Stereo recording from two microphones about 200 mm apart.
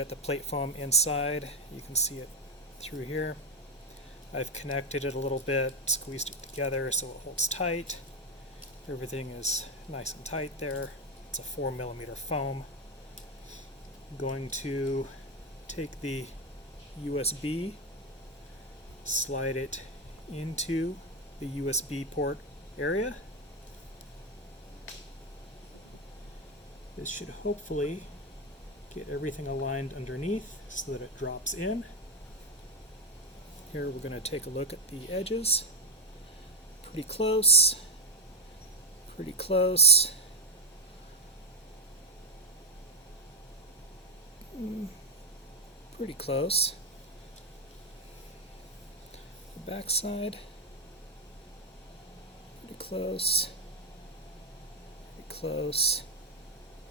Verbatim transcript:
Got the plate foam inside. You can see it through here. I've connected it a little bit, squeezed it together so it holds tight. Everything is nice and tight there. It's a four millimeter foam. I'm going to take the U S B, slide it into the U S B port area. This should hopefully get everything aligned underneath so that it drops in. Here we're going to take a look at the edges. Pretty close, pretty close. Mm, pretty close. The back side, pretty close, pretty close.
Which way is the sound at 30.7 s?
40° left (ahead or behind).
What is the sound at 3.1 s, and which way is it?
Speech, 70° left (ahead or behind).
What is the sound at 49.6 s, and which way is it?
Speech, 30° left (ahead or behind).